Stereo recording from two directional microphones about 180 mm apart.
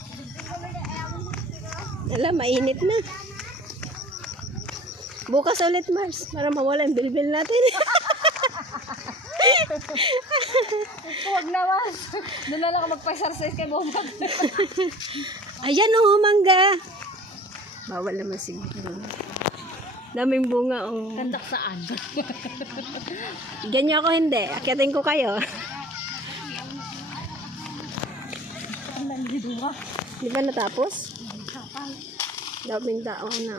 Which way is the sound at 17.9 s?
10° right (ahead or behind).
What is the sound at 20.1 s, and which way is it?
Speech, 5° right (ahead or behind).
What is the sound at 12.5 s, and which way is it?
Speech, 35° left (ahead or behind).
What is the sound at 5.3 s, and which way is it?
Speech, 30° right (ahead or behind).